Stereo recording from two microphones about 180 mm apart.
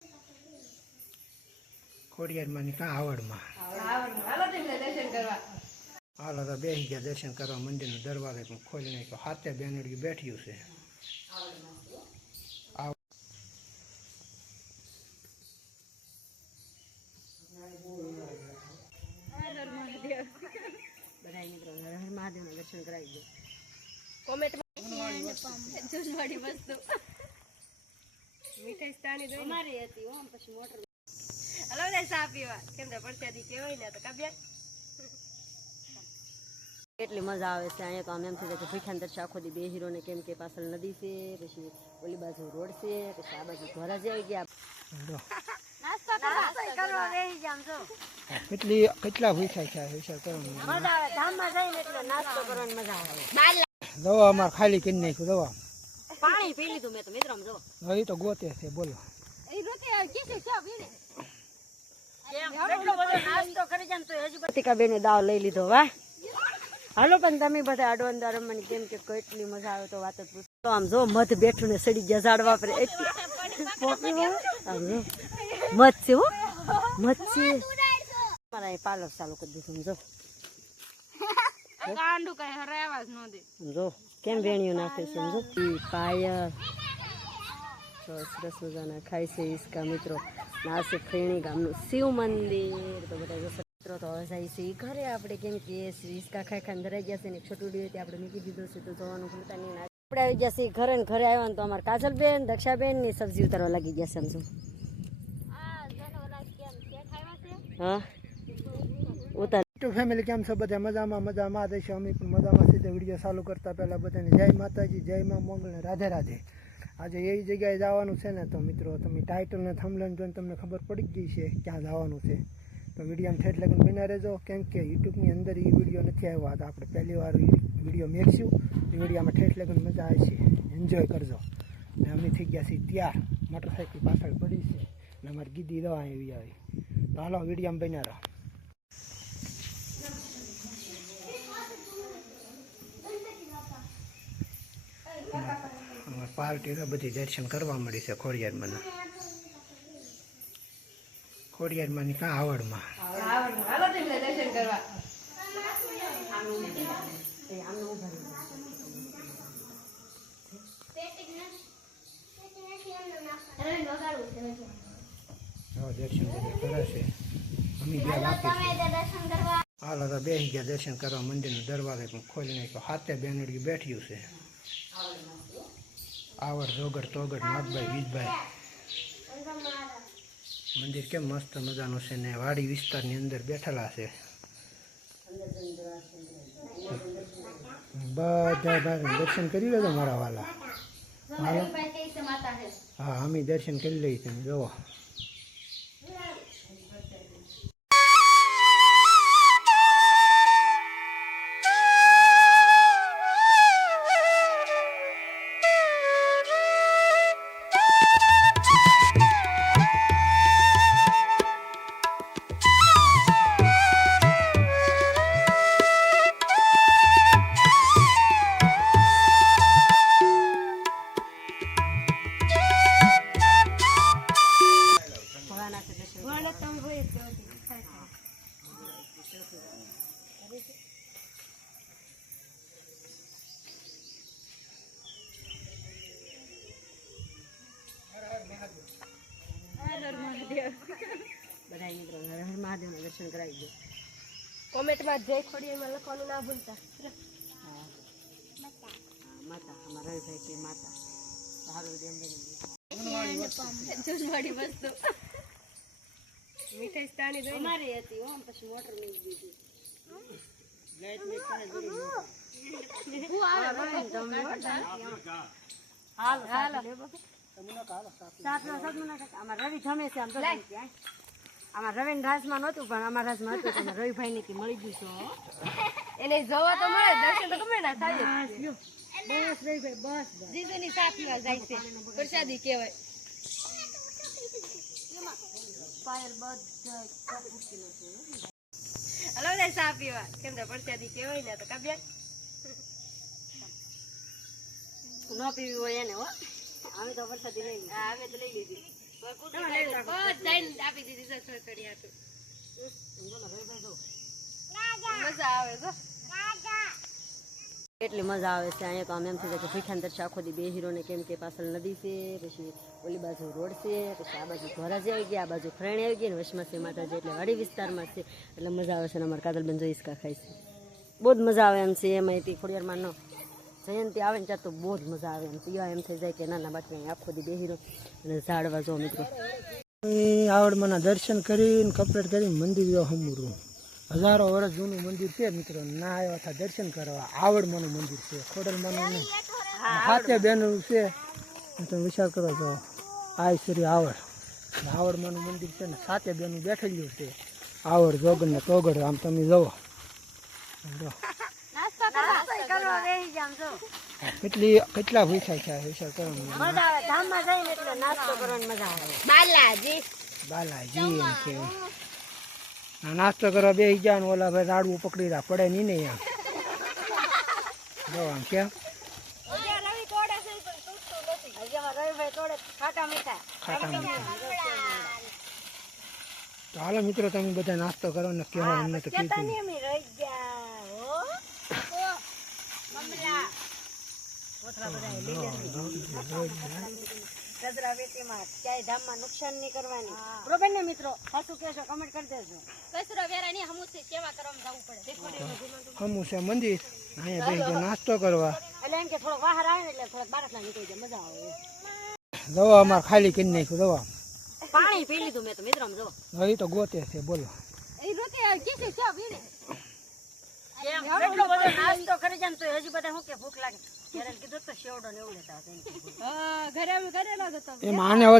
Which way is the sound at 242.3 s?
65° left (ahead or behind).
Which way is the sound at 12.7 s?
Centre (ahead or behind).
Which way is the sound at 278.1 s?
55° right (ahead or behind).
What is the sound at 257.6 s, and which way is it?
Speech, 45° right (ahead or behind).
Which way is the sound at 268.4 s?
15° right (ahead or behind).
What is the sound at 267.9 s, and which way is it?
Speech, centre (ahead or behind).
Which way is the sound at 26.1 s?
45° left (ahead or behind).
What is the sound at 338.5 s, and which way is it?
Speech, 5° left (ahead or behind).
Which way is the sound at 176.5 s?
10° left (ahead or behind).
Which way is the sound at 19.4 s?
55° left (ahead or behind).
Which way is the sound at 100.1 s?
15° right (ahead or behind).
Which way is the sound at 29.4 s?
40° right (ahead or behind).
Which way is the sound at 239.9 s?
55° left (ahead or behind).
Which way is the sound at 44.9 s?
10° left (ahead or behind).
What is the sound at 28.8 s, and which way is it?
Speech, 65° right (ahead or behind).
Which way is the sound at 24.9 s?
15° right (ahead or behind).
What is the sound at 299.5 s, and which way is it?
Speech, 50° left (ahead or behind).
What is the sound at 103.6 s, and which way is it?
Speech, 20° left (ahead or behind).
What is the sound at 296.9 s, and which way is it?
A child's voice, 20° left (ahead or behind).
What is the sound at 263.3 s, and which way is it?
Speech, 65° left (ahead or behind).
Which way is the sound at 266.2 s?
25° right (ahead or behind).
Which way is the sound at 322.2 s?
35° right (ahead or behind).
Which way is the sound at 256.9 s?
65° right (ahead or behind).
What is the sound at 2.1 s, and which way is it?
Speech, centre (ahead or behind).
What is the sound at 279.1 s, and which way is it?
Speech, 60° right (ahead or behind).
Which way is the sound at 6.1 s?
5° left (ahead or behind).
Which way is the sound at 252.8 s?
15° right (ahead or behind).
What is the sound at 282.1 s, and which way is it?
Speech, 65° right (ahead or behind).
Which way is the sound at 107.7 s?
5° left (ahead or behind).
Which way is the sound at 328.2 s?
10° left (ahead or behind).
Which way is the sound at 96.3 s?
5° right (ahead or behind).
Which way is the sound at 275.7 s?
5° left (ahead or behind).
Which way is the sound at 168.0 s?
10° right (ahead or behind).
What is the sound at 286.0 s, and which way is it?
Speech, 10° right (ahead or behind).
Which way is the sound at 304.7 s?
Centre (ahead or behind).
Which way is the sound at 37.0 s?
5° right (ahead or behind).